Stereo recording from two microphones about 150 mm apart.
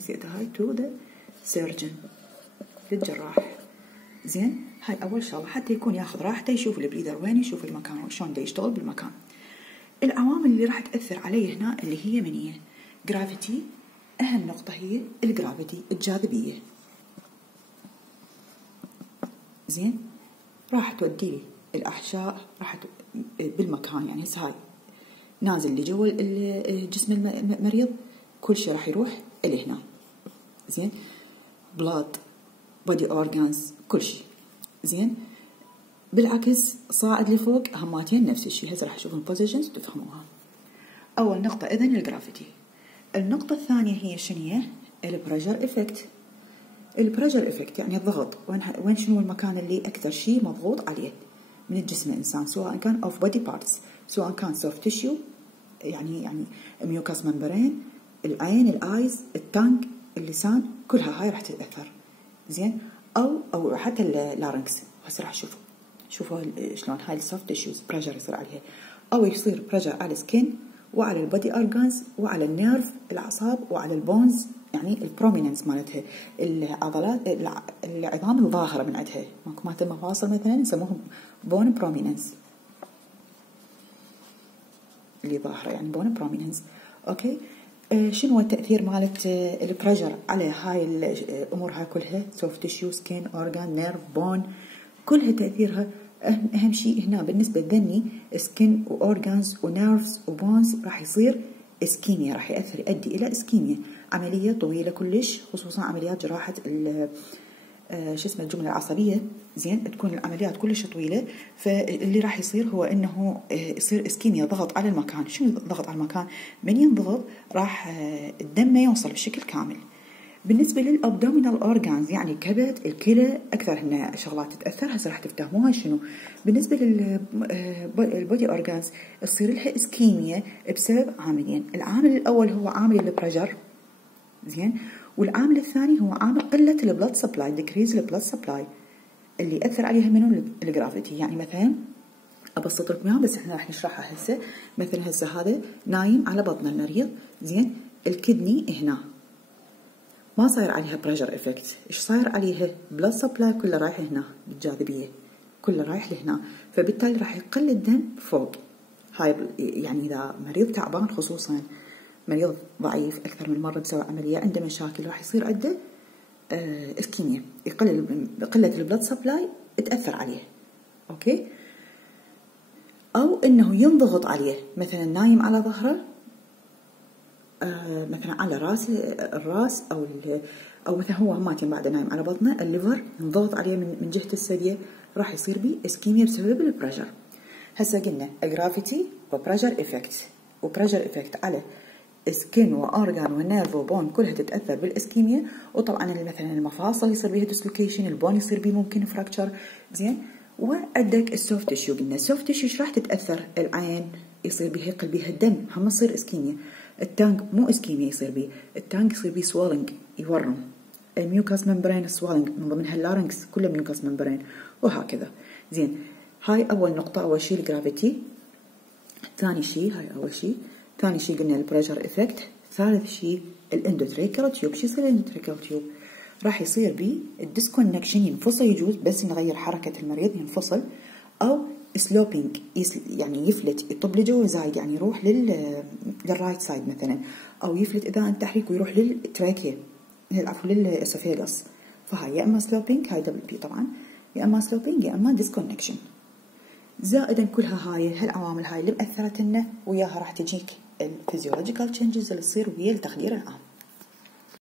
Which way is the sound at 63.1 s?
15° right (ahead or behind).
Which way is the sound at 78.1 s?
30° right (ahead or behind).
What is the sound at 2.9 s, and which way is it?
A woman's voice, 10° right (ahead or behind).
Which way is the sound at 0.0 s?
15° right (ahead or behind).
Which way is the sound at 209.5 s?
10° right (ahead or behind).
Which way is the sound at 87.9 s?
10° right (ahead or behind).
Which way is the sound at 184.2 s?
40° right (ahead or behind).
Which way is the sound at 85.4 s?
20° right (ahead or behind).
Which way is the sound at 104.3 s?
20° right (ahead or behind).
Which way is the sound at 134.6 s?
10° right (ahead or behind).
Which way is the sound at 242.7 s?
20° right (ahead or behind).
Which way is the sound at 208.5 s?
10° right (ahead or behind).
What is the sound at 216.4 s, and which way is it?
A woman's voice, 20° right (ahead or behind).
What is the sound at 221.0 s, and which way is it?
A woman's voice, 15° right (ahead or behind).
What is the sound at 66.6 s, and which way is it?
Speech, 10° right (ahead or behind).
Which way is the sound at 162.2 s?
15° right (ahead or behind).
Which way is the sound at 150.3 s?
15° right (ahead or behind).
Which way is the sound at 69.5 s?
15° right (ahead or behind).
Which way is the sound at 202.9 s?
15° right (ahead or behind).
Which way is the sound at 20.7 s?
35° right (ahead or behind).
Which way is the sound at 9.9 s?
10° right (ahead or behind).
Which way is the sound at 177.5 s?
15° right (ahead or behind).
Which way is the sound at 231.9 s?
20° right (ahead or behind).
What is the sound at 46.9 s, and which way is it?
Speech, 25° right (ahead or behind).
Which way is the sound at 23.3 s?
35° right (ahead or behind).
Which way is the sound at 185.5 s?
20° right (ahead or behind).